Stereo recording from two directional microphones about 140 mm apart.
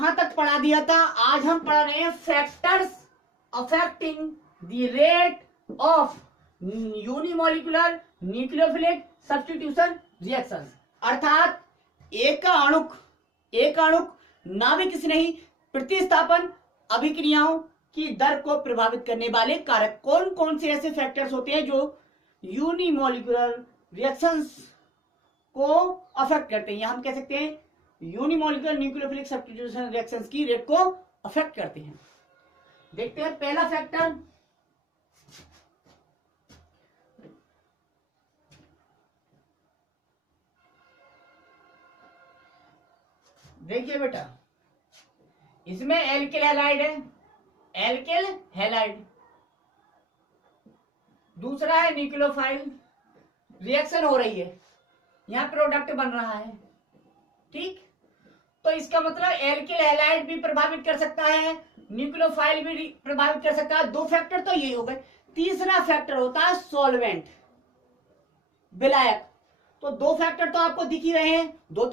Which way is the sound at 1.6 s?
35° left (ahead or behind).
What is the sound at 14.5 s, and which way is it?
A woman's voice, 50° left (ahead or behind).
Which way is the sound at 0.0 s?
50° left (ahead or behind).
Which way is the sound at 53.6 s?
45° left (ahead or behind).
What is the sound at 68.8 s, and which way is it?
A woman's voice, 55° left (ahead or behind).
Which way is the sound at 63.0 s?
55° left (ahead or behind).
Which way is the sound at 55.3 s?
45° left (ahead or behind).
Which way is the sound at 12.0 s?
55° left (ahead or behind).